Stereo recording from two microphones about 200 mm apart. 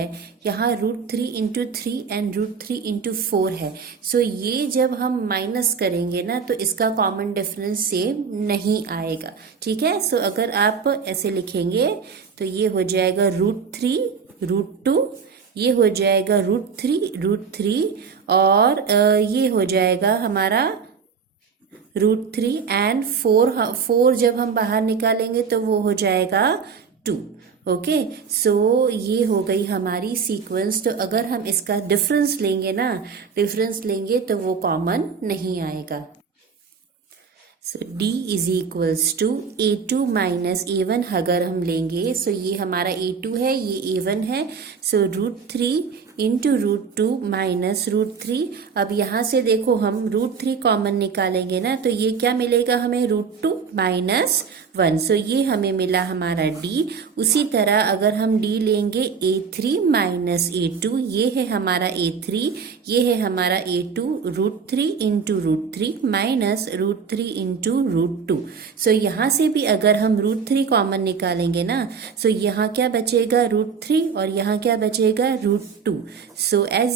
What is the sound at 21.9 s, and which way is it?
A woman's voice, 55° right (ahead or behind).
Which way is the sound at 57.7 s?
55° right (ahead or behind).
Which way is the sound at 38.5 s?
50° right (ahead or behind).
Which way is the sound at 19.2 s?
55° right (ahead or behind).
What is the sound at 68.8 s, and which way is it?
A woman's voice, 50° right (ahead or behind).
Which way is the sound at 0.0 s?
50° right (ahead or behind).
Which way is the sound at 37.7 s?
55° right (ahead or behind).